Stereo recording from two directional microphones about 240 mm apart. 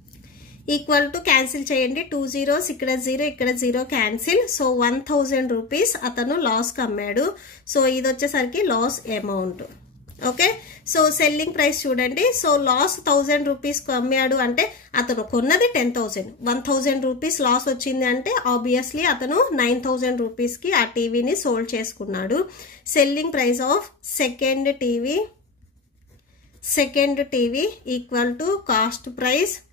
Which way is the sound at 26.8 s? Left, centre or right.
Left.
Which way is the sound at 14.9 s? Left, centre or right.
Left.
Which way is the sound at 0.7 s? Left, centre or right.
Left.